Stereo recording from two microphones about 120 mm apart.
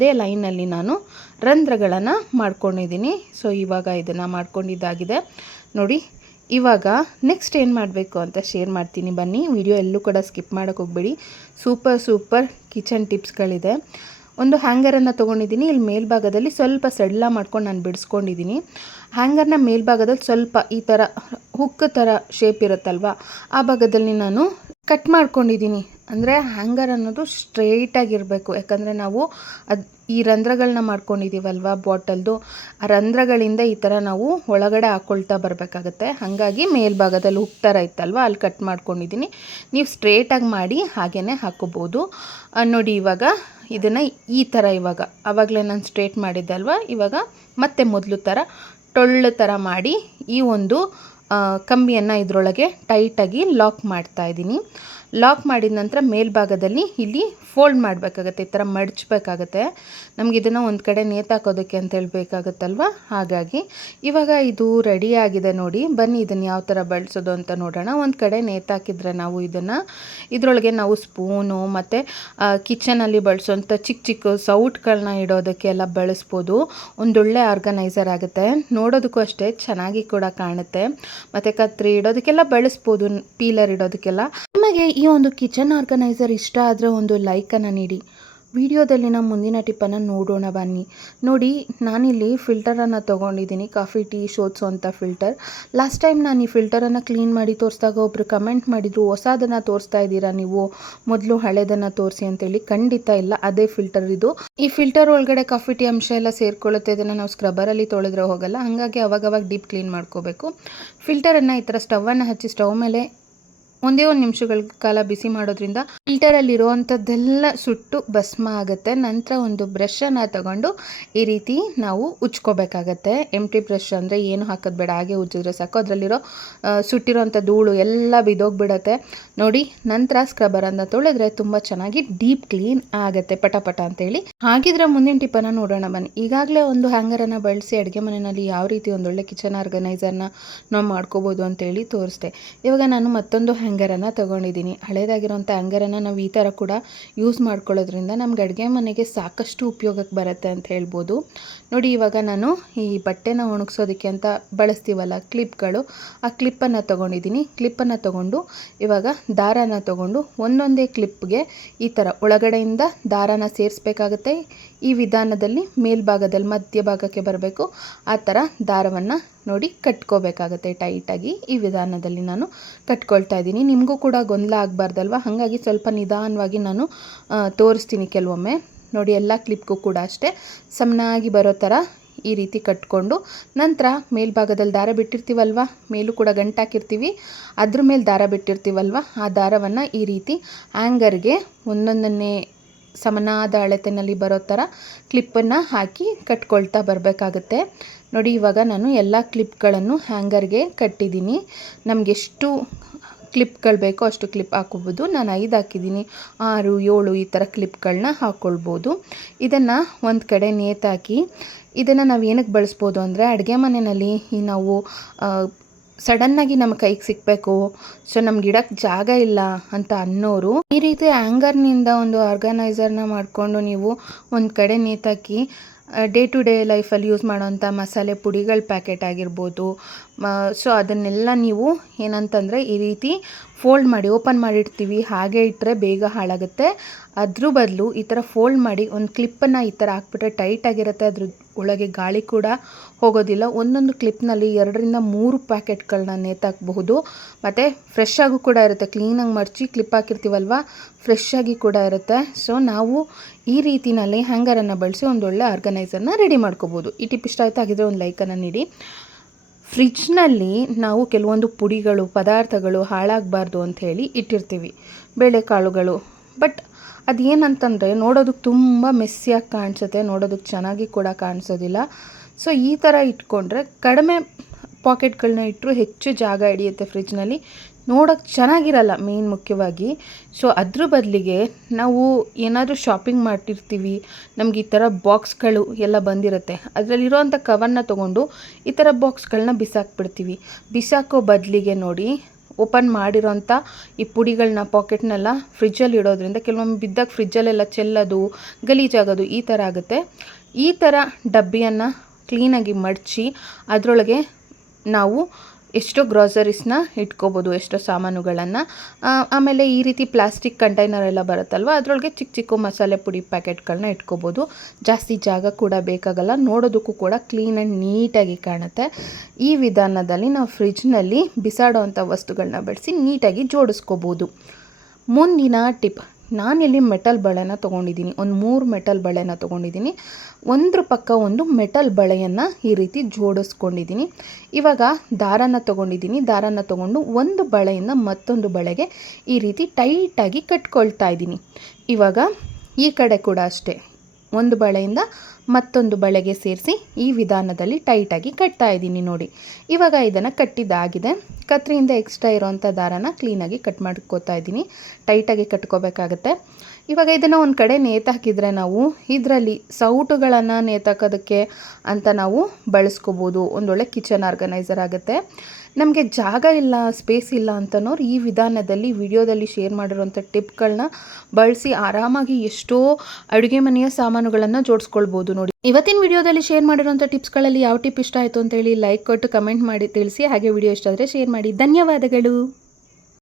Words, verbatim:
ಅದೇ ಲೈನಲ್ಲಿ ನಾನು ರಂಧ್ರಗಳನ್ನು ಮಾಡ್ಕೊಂಡಿದ್ದೀನಿ. ಸೊ ಇವಾಗ ಇದನ್ನು ಮಾಡ್ಕೊಂಡಿದ್ದಾಗಿದೆ ನೋಡಿ. ಇವಾಗ ನೆಕ್ಸ್ಟ್ ಏನು ಮಾಡಬೇಕು ಅಂತ ಶೇರ್ ಮಾಡ್ತೀನಿ ಬನ್ನಿ. ವಿಡಿಯೋ ಎಲ್ಲೂ ಕೂಡ ಸ್ಕಿಪ್ ಮಾಡೋಕ್ಕೆ ಹೋಗಬೇಡಿ. Super super kitchen ಟಿಪ್ಸ್ಗಳಿದೆ. ಒಂದು ಹ್ಯಾಂಗರನ್ನು ತೊಗೊಂಡಿದ್ದೀನಿ. ಇಲ್ಲಿ ಮೇಲ್ಭಾಗದಲ್ಲಿ ಸ್ವಲ್ಪ ಸಡ್ಲ ಮಾಡ್ಕೊಂಡು ನಾನು ಬಿಡಿಸ್ಕೊಂಡಿದ್ದೀನಿ. ಹ್ಯಾಂಗರ್ನ ಮೇಲ್ಭಾಗದಲ್ಲಿ ಸ್ವಲ್ಪ ಈ ಥರ ಹುಕ್ ಥರ ಶೇಪ್ ಇರುತ್ತಲ್ವ, ಆ ಭಾಗದಲ್ಲಿ ನಾನು ಕಟ್ ಮಾಡ್ಕೊಂಡಿದ್ದೀನಿ. ಅಂದರೆ ಹ್ಯಾಂಗರ್ ಅನ್ನೋದು ಸ್ಟ್ರೈಟಾಗಿರಬೇಕು, ಯಾಕಂದರೆ ನಾವು ಅದು ಈ ರಂಧ್ರಗಳನ್ನ ಮಾಡ್ಕೊಂಡಿದ್ದೀವಲ್ವ ಬಾಟಲ್ದು, ಆ ರಂಧ್ರಗಳಿಂದ ಈ ಥರ ನಾವು ಒಳಗಡೆ ಹಾಕ್ಕೊಳ್ತಾ ಬರಬೇಕಾಗತ್ತೆ. ಹಾಗಾಗಿ ಮೇಲ್ಭಾಗದಲ್ಲಿ ಹುಕ್ ಥರ ಇತ್ತಲ್ವ, ಅಲ್ಲಿ ಕಟ್ ಮಾಡ್ಕೊಂಡಿದ್ದೀನಿ. ನೀವು ಸ್ಟ್ರೇಟಾಗಿ ಮಾಡಿ ಹಾಗೇ ಹಾಕೋಬೋದು ನೋಡಿ. ಇವಾಗ ಇದನ್ನು ಈ ಥರ, ಇವಾಗ ಆವಾಗಲೇ ನಾನು ಸ್ಟ್ರೇಟ್ ಮಾಡಿದ್ದೆ ಅಲ್ವ, ಇವಾಗ ಮತ್ತೆ ಮೊದಲು ಥರ ಟೊಳ್ಳು ಥರ ಮಾಡಿ ಈ ಒಂದು ಕಂಬಿಯನ್ನು ಇದರೊಳಗೆ ಟೈಟಾಗಿ ಲಾಕ್ ಮಾಡ್ತಾ ಇದ್ದೀನಿ. ಲಾಕ್ ಮಾಡಿದ ನಂತರ ಮೇಲ್ಭಾಗದಲ್ಲಿ ಇಲ್ಲಿ ಫೋಲ್ಡ್ ಮಾಡಬೇಕಾಗತ್ತೆ, ಈ ಥರ ಮಡಚಬೇಕಾಗತ್ತೆ. ನಮಗೆ ಇದನ್ನು ಒಂದು ಕಡೆ ನೇತಾಕೋದಕ್ಕೆ ಅಂತ ಹೇಳಬೇಕಾಗತ್ತಲ್ವ, ಹಾಗಾಗಿ ಇವಾಗ ಇದು ರೆಡಿಯಾಗಿದೆ ನೋಡಿ. ಬನ್ನಿ ಇದನ್ನು ಯಾವ ಥರ ಬಳಸೋದು ಅಂತ ನೋಡೋಣ. ಒಂದು ಕಡೆ ನೇತಾಕಿದ್ರೆ ನಾವು ಇದನ್ನು ಇದರೊಳಗೆ ನಾವು ಸ್ಪೂನು ಮತ್ತು ಕಿಚನಲ್ಲಿ ಬಳಸೋಂಥ ಚಿಕ್ಕ ಚಿಕ್ಕ ಸೌಟ್ಗಳನ್ನ ಇಡೋದಕ್ಕೆ ಎಲ್ಲ ಬಳಸ್ಬೋದು. ಒಂದೊಳ್ಳೆ ಆರ್ಗನೈಸರ್ ಆಗುತ್ತೆ, ನೋಡೋದಕ್ಕೂ ಅಷ್ಟೇ ಚೆನ್ನಾಗಿ ಕೂಡ ಕಾಣುತ್ತೆ. ಮತ್ತು ಕತ್ರಿ ಇಡೋದಕ್ಕೆಲ್ಲ ಬಳಸ್ಬೋದು, ಪೀಲರ್ ಇಡೋದಕ್ಕೆಲ್ಲ. ನಿಮಗೆ ಈ ಒಂದು ಕಿಚನ್ ಆರ್ಗನೈಸರ್ ಇಷ್ಟ ಆದರೆ ಒಂದು ಲೈಕನ್ನು ನೀಡಿ. ವಿಡಿಯೋದಲ್ಲಿನ ಮುಂದಿನ ಟಿಪ್ಪನ್ನು ನೋಡೋಣ ಬನ್ನಿ. ನೋಡಿ, ನಾನಿಲ್ಲಿ ಫಿಲ್ಟರನ್ನು ತೊಗೊಂಡಿದ್ದೀನಿ, ಕಾಫಿ ಟೀ ಶೋತ್ಸೋ ಅಂತ ಫಿಲ್ಟರ್. ಲಾಸ್ಟ್ ಟೈಮ್ ನಾನು ಈ ಫಿಲ್ಟರನ್ನು ಕ್ಲೀನ್ ಮಾಡಿ ತೋರಿಸಿದಾಗ ಒಬ್ಬರು ಕಮೆಂಟ್ ಮಾಡಿದರು, ಹೊಸದನ್ನು ತೋರಿಸ್ತಾ ಇದ್ದೀರಾ ನೀವು, ಮೊದಲು ಹಳೆದನ್ನು ತೋರಿಸಿ ಅಂತೇಳಿ. ಖಂಡಿತ ಇಲ್ಲ, ಅದೇ ಫಿಲ್ಟರ್ ಇದು. ಈ ಫಿಲ್ಟರ್ ಒಳಗಡೆ ಕಾಫಿ ಟೀ ಅಂಶ ಎಲ್ಲ ಸೇರ್ಕೊಳ್ಳುತ್ತೆ. ಇದನ್ನು ನಾವು ಸ್ಕ್ರಬ್ಬರಲ್ಲಿ ತೊಳೆದ್ರೆ ಹೋಗಲ್ಲ, ಹಾಗಾಗಿ ಅವಾಗವಾಗ ಡೀಪ್ ಕ್ಲೀನ್ ಮಾಡ್ಕೋಬೇಕು. ಫಿಲ್ಟರನ್ನು ಈ ಥರ ಸ್ಟವನ್ನು ಹಚ್ಚಿ ಸ್ಟವ್ ಮೇಲೆ ಒಂದೇ ಒಂದು ನಿಮಿಷಗಳ ಕಾಲ ಬಿಸಿ ಮಾಡೋದ್ರಿಂದ ಫಿಲ್ಟರಲ್ಲಿರುವಂಥದ್ದೆಲ್ಲ ಸುಟ್ಟು ಭಸ್ಮ ಆಗುತ್ತೆ. ನಂತರ ಒಂದು ಬ್ರಷನ್ನು ತಗೊಂಡು ಈ ರೀತಿ ನಾವು ಉಜ್ಕೋಬೇಕಾಗತ್ತೆ. ಎಂಟಿ ಬ್ರಷ್ ಅಂದರೆ ಏನು ಹಾಕೋದು ಬೇಡ, ಹಾಗೆ ಉಜ್ಜಿದ್ರೆ ಸಾಕು. ಅದರಲ್ಲಿರೋ ಸುಟ್ಟಿರೋಂಥ ಧೂಳು ಎಲ್ಲ ಬಿದ್ದೋಗ್ಬಿಡತ್ತೆ ನೋಡಿ. ನಂತರ ಸ್ಕ್ರಬ್ಬರನ್ನು ತೊಳೆದ್ರೆ ತುಂಬ ಚೆನ್ನಾಗಿ ಡೀಪ್ ಕ್ಲೀನ್ ಆಗುತ್ತೆ ಪಟಪಟ ಅಂತೇಳಿ. ಹಾಗಿದ್ರೆ ಮುಂದಿನ ಟಿಪ್ಪನ್ನು ನೋಡೋಣ ಬನ್ನಿ. ಈಗಾಗಲೇ ಒಂದು ಹ್ಯಾಂಗರನ್ನು ಬಳಸಿ ಅಡುಗೆ ಮನೆಯಲ್ಲಿ ಯಾವ ರೀತಿ ಒಂದೊಳ್ಳೆ ಕಿಚನ್ ಆರ್ಗನೈಸರ್ನ ನಾವು ಮಾಡ್ಕೋಬೋದು ಅಂತೇಳಿ ತೋರಿಸ್ದೆ. ಇವಾಗ ನಾನು ಮತ್ತೊಂದು ಹ್ಯಾಂಗರನ್ನು ತೊಗೊಂಡಿದ್ದೀನಿ. ಹಳೇದಾಗಿರೋಂಥ ಹ್ಯಾಂಗರನ್ನು ನಾವು ಈ ಥರ ಕೂಡ ಯೂಸ್ ಮಾಡ್ಕೊಳ್ಳೋದ್ರಿಂದ ನಮ್ಗೆ ಅಡುಗೆ ಮನೆಗೆ ಸಾಕಷ್ಟು ಉಪಯೋಗಕ್ಕೆ ಬರುತ್ತೆ ಅಂತ ಹೇಳ್ಬೋದು ನೋಡಿ. ಇವಾಗ ನಾನು ಈ ಬಟ್ಟೆನ ಒಣಗಿಸೋದಕ್ಕೆ ಅಂತ ಬಳಸ್ತೀವಲ್ಲ ಕ್ಲಿಪ್ಗಳು, ಆ ಕ್ಲಿಪ್ಪನ್ನು ತೊಗೊಂಡಿದ್ದೀನಿ. ಕ್ಲಿಪ್ಪನ್ನು ತೊಗೊಂಡು ಇವಾಗ ದಾರಾನ ತೊಗೊಂಡು ಒಂದೊಂದೇ ಕ್ಲಿಪ್ಗೆ ಈ ಥರ ಒಳಗಡೆಯಿಂದ ದಾರಾನ ಸೇರಿಸ್ಬೇಕಾಗತ್ತೆ. ಈ ವಿಧಾನದಲ್ಲಿ ಮೇಲ್ಭಾಗದಲ್ಲಿ ಮಧ್ಯಭಾಗಕ್ಕೆ ಬರಬೇಕು, ಆ ಥರ ದಾರವನ್ನು ನೋಡಿ ಕಟ್ಕೋಬೇಕಾಗತ್ತೆ ಟೈಟಾಗಿ. ಈ ವಿಧಾನದಲ್ಲಿ ನಾನು ಕಟ್ಕೊಳ್ತಾ ಇದ್ದೀನಿ. ನಿಮಗೂ ಕೂಡ ಗೊಂದಲ ಆಗಬಾರ್ದಲ್ವ, ಹಾಗಾಗಿ ಸ್ವಲ್ಪ ನಿಧಾನವಾಗಿ ನಾನು ತೋರಿಸ್ತೀನಿ ಕೆಲವೊಮ್ಮೆ ನೋಡಿ. ಎಲ್ಲ ಕ್ಲಿಪ್ಗೂ ಕೂಡ ಅಷ್ಟೇ ಸಮನಾಗಿ ಬರೋ ಥರ ಈ ರೀತಿ ಕಟ್ಕೊಂಡು ನಂತರ ಮೇಲ್ಭಾಗದಲ್ಲಿ ದಾರ ಬಿಟ್ಟಿರ್ತೀವಲ್ವ, ಮೇಲೂ ಕೂಡ ಗಂಟಾಕಿರ್ತೀವಿ, ಅದ್ರ ಮೇಲೆ ದಾರ ಬಿಟ್ಟಿರ್ತೀವಲ್ವ, ಆ ದಾರವನ್ನು ಈ ರೀತಿ ಹ್ಯಾಂಗರ್ಗೆ ಒಂದೊಂದನ್ನೇ ಸಮನಾದ ಅಳತೆಯಲ್ಲಿ ಬರೋ ಥರ ಕ್ಲಿಪ್ಪನ್ನು ಹಾಕಿ ಕಟ್ಕೊಳ್ತಾ ಬರಬೇಕಾಗತ್ತೆ ನೋಡಿ. ಇವಾಗ ನಾನು ಎಲ್ಲ ಕ್ಲಿಪ್ಗಳನ್ನು ಹ್ಯಾಂಗರ್ಗೆ ಕಟ್ಟಿದ್ದೀನಿ. ನಮಗೆಷ್ಟು ಕ್ಲಿಪ್ಗಳು ಬೇಕೋ ಅಷ್ಟು ಕ್ಲಿಪ್ ಹಾಕೋಬೋದು. ನಾನು ಐದು ಹಾಕಿದ್ದೀನಿ, ಆರು ಏಳು ಈ ಥರ ಕ್ಲಿಪ್ಗಳನ್ನ ಹಾಕ್ಕೊಳ್ಬೋದು. ಇದನ್ನು ಒಂದು ಕಡೆ ನೇತಾಕಿ ಇದನ್ನು ನಾವು ಏನಕ್ಕೆ ಬಳಸ್ಬೋದು ಅಂದರೆ, ಅಡುಗೆ ಮನೆಯಲ್ಲಿ ಈ ನಾವು ಸಡನ್ನಾಗಿ ನಮ್ಮ ಕೈಗೆ ಸಿಗಬೇಕು, ಸೊ ನಮ್ಗೆ ಇಡೋಕ್ಕೆ ಜಾಗ ಇಲ್ಲ ಅಂತ ಅನ್ನೋರು ಈ ರೀತಿ ಹ್ಯಾಂಗರ್ನಿಂದ ಒಂದು ಆರ್ಗನೈಸರ್ನ ಮಾಡಿಕೊಂಡು ನೀವು ಒಂದು ಕಡೆ ನೇತಾಕಿ ಡೇ ಟು ಡೇ ಲೈಫಲ್ಲಿ ಯೂಸ್ ಮಾಡೋವಂಥ ಮಸಾಲೆ ಪುಡಿಗಳ ಪ್ಯಾಕೆಟ್ ಆಗಿರ್ಬೋದು, ಸೊ ಅದನ್ನೆಲ್ಲ ನೀವು ಏನಂತಂದರೆ ಈ ರೀತಿ ಫೋಲ್ಡ್ ಮಾಡಿ ಓಪನ್ ಮಾಡಿಡ್ತೀವಿ, ಹಾಗೆ ಇಟ್ಟರೆ ಬೇಗ ಹಾಳಾಗುತ್ತೆ. ಅದ್ರ ಬದಲು ಈ ಥರ ಫೋಲ್ಡ್ ಮಾಡಿ ಒಂದು ಕ್ಲಿಪ್ಪನ್ನು ಈ ಥರ ಹಾಕ್ಬಿಟ್ರೆ ಟೈಟಾಗಿರುತ್ತೆ, ಅದ್ರ ಒಳಗೆ ಗಾಳಿ ಕೂಡ ಹೋಗೋದಿಲ್ಲ. ಒಂದೊಂದು ಕ್ಲಿಪ್ನಲ್ಲಿ ಎರಡರಿಂದ ಮೂರು ಪ್ಯಾಕೆಟ್ಗಳನ್ನ ನೇತಾಕಬಹುದು. ಮತ್ತು ಫ್ರೆಶ್ ಆಗು ಕೂಡ ಇರುತ್ತೆ, ಕ್ಲೀನಾಗಿ ಮಡಚಿ ಕ್ಲಿಪ್ ಹಾಕಿರ್ತೀವಲ್ವ, ಫ್ರೆಶ್ ಆಗಿ ಕೂಡ ಇರುತ್ತೆ. ಸೊ ನಾವು ಈ ರೀತಿಯಲ್ಲಿ ಹ್ಯಾಂಗರನ್ನು ಬಳಸಿ ಒಂದೊಳ್ಳೆ ಆರ್ಗನೈಸರ್ನ ರೆಡಿ ಮಾಡ್ಕೋಬೋದು. ಈ ಟಿಪ್ ಇಷ್ಟ ಆಯಿತು ಆಗಿದ್ರೆ ಒಂದು ಲೈಕನ್ನು ನೀಡಿ. ಫ್ರಿಡ್ಜ್ನಲ್ಲಿ ನಾವು ಕೆಲವೊಂದು ಪುಡಿಗಳು ಪದಾರ್ಥಗಳು ಹಾಳಾಗಬಾರ್ದು ಅಂಥೇಳಿ ಇಟ್ಟಿರ್ತೀವಿ, ಬೇಳೆಕಾಳುಗಳು. ಬಟ್ ಅದೇನಂತಂದರೆ ನೋಡೋದಕ್ಕೆ ತುಂಬ ಮೆಸ್ಸಿಯಾಗಿ ಕಾಣಿಸುತ್ತೆ, ನೋಡೋದಕ್ಕೆ ಚೆನ್ನಾಗಿ ಕೂಡ ಕಾಣಿಸೋದಿಲ್ಲ. ಸೊ ಈ ಥರ ಇಟ್ಕೊಂಡ್ರೆ ಕಡಿಮೆ ಪಾಕೆಟ್ಗಳನ್ನ ಇಟ್ಟರು ಹೆಚ್ಚು ಜಾಗ ಹಿಡಿಯುತ್ತೆ ಫ್ರಿಡ್ಜ್ನಲ್ಲಿ, ನೋಡೋಕ್ಕೆ ಚೆನ್ನಾಗಿರಲ್ಲ ಮೇನ್ ಮುಖ್ಯವಾಗಿ. ಸೊ ಅದ್ರ ಬದಲಿಗೆ ನಾವು ಏನಾದರೂ ಶಾಪಿಂಗ್ ಮಾಡ್ತಿರ್ತೀವಿ, ನಮ್ಗೆ ಈ ಥರ ಬಾಕ್ಸ್ಗಳು ಎಲ್ಲ ಬಂದಿರುತ್ತೆ, ಅದರಲ್ಲಿರೋವಂಥ ಕವರ್ನ ತೊಗೊಂಡು ಈ ಥರ ಬಾಕ್ಸ್ಗಳನ್ನ ಬಿಸಾಕ್ಬಿಡ್ತೀವಿ. ಬಿಸಾಕೋ ಬದಲಿಗೆ ನೋಡಿ ಓಪನ್ ಮಾಡಿರೋಂಥ ಈ ಪುಡಿಗಳನ್ನ ಪಾಕೆಟ್ನೆಲ್ಲ ಫ್ರಿಜ್ಜಲ್ಲಿ ಇಡೋದ್ರಿಂದ ಕೆಲವೊಮ್ಮೆ ಬಿದ್ದಾಗ ಫ್ರಿಜ್ಜಲ್ಲೆಲ್ಲ ಚೆಲ್ಲೋದು ಗಲೀಜಾಗೋದು ಈ ಥರ ಆಗುತ್ತೆ. ಈ ಥರ ಡಬ್ಬಿಯನ್ನು ಕ್ಲೀನಾಗಿ ಮಡಚಿ ಅದರೊಳಗೆ ನಾವು ಎಷ್ಟೋ ಗ್ರಾಸರೀಸ್ನ ಇಟ್ಕೋಬೋದು, ಎಷ್ಟೋ ಸಾಮಾನುಗಳನ್ನು. ಆಮೇಲೆ ಈ ರೀತಿ ಪ್ಲಾಸ್ಟಿಕ್ ಕಂಟೈನರ್ ಎಲ್ಲ ಬರುತ್ತಲ್ವ, ಅದರೊಳಗೆ ಚಿಕ್ಕ ಚಿಕ್ಕ ಮಸಾಲೆ ಪುಡಿ ಪ್ಯಾಕೆಟ್ಗಳನ್ನ ಇಟ್ಕೋಬೋದು. ಜಾಸ್ತಿ ಜಾಗ ಕೂಡ ಬೇಕಾಗಲ್ಲ, ನೋಡೋದಕ್ಕೂ ಕೂಡ ಕ್ಲೀನ್ ಆ್ಯಂಡ್ ನೀಟಾಗಿ ಕಾಣುತ್ತೆ. ಈ ವಿಧಾನದಲ್ಲಿ ನಾವು ಫ್ರಿಡ್ಜ್ನಲ್ಲಿ ಬಿಸಾಡೋವಂಥ ವಸ್ತುಗಳನ್ನ ಬಳಸಿ ನೀಟಾಗಿ ಜೋಡಿಸ್ಕೋಬೋದು. ಮುಂದಿನ ಟಿಪ್, ನಾನಿಲ್ಲಿ ಮೆಟಲ್ ಬಳೆನ ತೊಗೊಂಡಿದ್ದೀನಿ, ಒಂದು ಮೂರು ಮೆಟಲ್ ಬಳೆನ ತೊಗೊಂಡಿದ್ದೀನಿ. ಒಂದ್ರ ಪಕ್ಕ ಒಂದು ಮೆಟಲ್ ಬಳೆಯನ್ನು ಈ ರೀತಿ ಜೋಡಿಸ್ಕೊಂಡಿದ್ದೀನಿ. ಇವಾಗ ದಾರನ ತೊಗೊಂಡಿದ್ದೀನಿ, ದಾರನ ತೊಗೊಂಡು ಒಂದು ಬಳೆಯಿಂದ ಮತ್ತೊಂದು ಬಳೆಗೆ ಈ ರೀತಿ ಟೈಟಾಗಿ ಕಟ್ಕೊಳ್ತಾ ಇದ್ದೀನಿ. ಇವಾಗ ಈ ಕಡೆ ಕೂಡ ಅಷ್ಟೇ, ಒಂದು ಬಳೆಯಿಂದ ಮತ್ತೊಂದು ಬಳೆಗೆ ಸೇರಿಸಿ ಈ ವಿಧಾನದಲ್ಲಿ ಟೈಟಾಗಿ ಕಟ್ತಾ ಇದ್ದೀನಿ ನೋಡಿ. ಇವಾಗ ಇದನ್ನು ಕಟ್ಟಿದ್ದಾಗಿದೆ. ಕತ್ರಿಯಿಂದ ಎಕ್ಸ್ಟ್ರಾ ಇರೋವಂಥ ದಾರನ ಕ್ಲೀನಾಗಿ ಕಟ್ ಮಾಡ್ಕೋತಾ ಇದ್ದೀನಿ, ಟೈಟಾಗಿ ಕಟ್ಕೋಬೇಕಾಗತ್ತೆ. ಇವಾಗ ಇದನ್ನು ಒಂದು ಕಡೆ ನೇತಾಕಿದರೆ ನಾವು ಇದರಲ್ಲಿ ಸೌಟುಗಳನ್ನು ನೇತಾಕೋದಕ್ಕೆ ಅಂತ ನಾವು ಬಳಸ್ಕೋಬೋದು. ಒಂದೊಳ್ಳೆ ಕಿಚನ್ ಆರ್ಗನೈಸರ್ ಆಗುತ್ತೆ. ನಮಗೆ ಜಾಗ ಇಲ್ಲ, ಸ್ಪೇಸ್ ಇಲ್ಲ ಅಂತನೋರು ಈ ವಿಧಾನದಲ್ಲಿ ವಿಡಿಯೋದಲ್ಲಿ ಶೇರ್ ಮಾಡಿರೋಂಥ ಟಿಪ್ಗಳನ್ನ ಬಳಸಿ ಆರಾಮಾಗಿ ಎಷ್ಟೋ ಅಡುಗೆ ಮನೆಯ ಸಾಮಾನುಗಳನ್ನು ಜೋಡಿಸ್ಕೊಳ್ಬೋದು ನೋಡಿ. ಇವತ್ತಿನ ವಿಡಿಯೋದಲ್ಲಿ ಶೇರ್ ಮಾಡಿರೋಂಥ ಟಿಪ್ಸ್ಗಳಲ್ಲಿ ಯಾವ ಟಿಪ್ ಇಷ್ಟ ಆಯಿತು ಅಂತೇಳಿ ಲೈಕ್ ಕೊಟ್ಟು ಕಮೆಂಟ್ ಮಾಡಿ ತಿಳಿಸಿ. ಹಾಗೆ ವಿಡಿಯೋ ಇಷ್ಟ ಆದರೆ ಶೇರ್ ಮಾಡಿ. ಧನ್ಯವಾದಗಳು.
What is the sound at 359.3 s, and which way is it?
A woman's voice, 30° right (ahead or behind).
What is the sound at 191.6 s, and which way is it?
A woman's voice, 25° right (ahead or behind).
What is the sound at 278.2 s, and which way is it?
A woman's voice, 20° right (ahead or behind).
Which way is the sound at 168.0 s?
30° right (ahead or behind).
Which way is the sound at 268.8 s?
20° right (ahead or behind).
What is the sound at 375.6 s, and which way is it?
A woman's voice, 40° right (ahead or behind).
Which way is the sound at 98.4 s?
20° right (ahead or behind).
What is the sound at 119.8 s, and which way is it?
Speech, 35° right (ahead or behind).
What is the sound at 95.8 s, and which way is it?
A woman's voice, 30° right (ahead or behind).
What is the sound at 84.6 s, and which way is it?
Speech, 40° right (ahead or behind).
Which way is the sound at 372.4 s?
5° right (ahead or behind).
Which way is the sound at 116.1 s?
35° right (ahead or behind).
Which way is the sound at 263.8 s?
20° right (ahead or behind).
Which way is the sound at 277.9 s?
5° right (ahead or behind).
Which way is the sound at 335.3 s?
25° right (ahead or behind).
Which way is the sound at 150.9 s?
40° right (ahead or behind).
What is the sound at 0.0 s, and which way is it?
A woman's voice, 15° right (ahead or behind).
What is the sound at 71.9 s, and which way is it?
Speech, 15° right (ahead or behind).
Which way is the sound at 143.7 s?
40° right (ahead or behind).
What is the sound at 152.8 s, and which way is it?
Speech, 20° right (ahead or behind).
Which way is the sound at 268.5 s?
5° right (ahead or behind).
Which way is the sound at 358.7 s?
15° right (ahead or behind).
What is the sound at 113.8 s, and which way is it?
A woman's voice, 25° right (ahead or behind).